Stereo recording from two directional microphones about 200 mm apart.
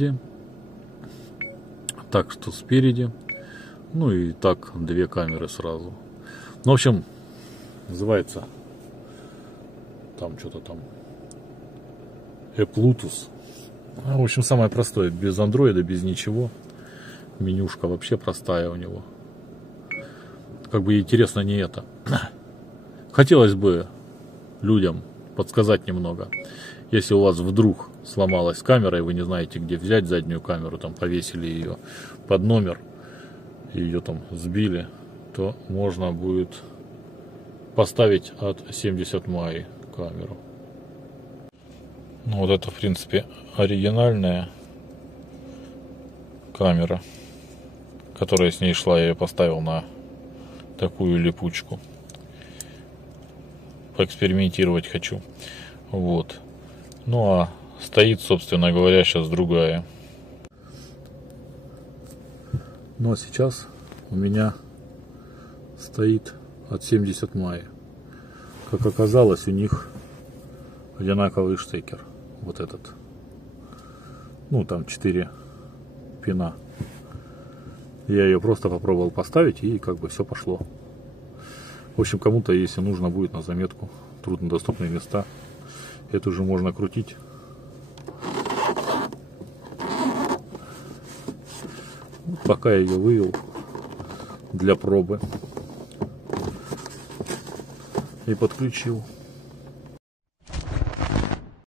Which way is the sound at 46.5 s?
Centre (ahead or behind).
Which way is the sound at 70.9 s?
15° right (ahead or behind).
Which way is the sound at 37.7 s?
5° right (ahead or behind).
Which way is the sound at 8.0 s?
10° right (ahead or behind).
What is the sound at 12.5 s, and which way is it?
Speech, 10° right (ahead or behind).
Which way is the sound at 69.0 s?
15° right (ahead or behind).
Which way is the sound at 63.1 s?
20° right (ahead or behind).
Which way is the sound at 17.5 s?
Centre (ahead or behind).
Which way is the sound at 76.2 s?
15° right (ahead or behind).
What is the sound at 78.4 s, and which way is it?
Speech, 20° right (ahead or behind).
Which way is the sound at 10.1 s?
10° right (ahead or behind).